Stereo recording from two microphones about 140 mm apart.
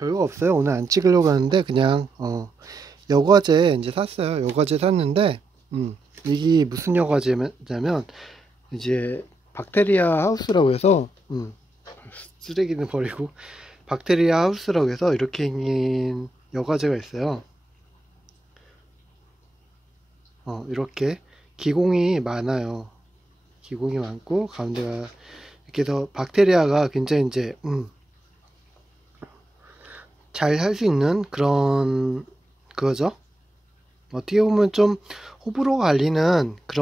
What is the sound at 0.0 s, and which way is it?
Speech, 25° right (ahead or behind).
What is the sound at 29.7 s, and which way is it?
Speech, 10° right (ahead or behind).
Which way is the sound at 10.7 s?
50° left (ahead or behind).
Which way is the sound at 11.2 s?
25° left (ahead or behind).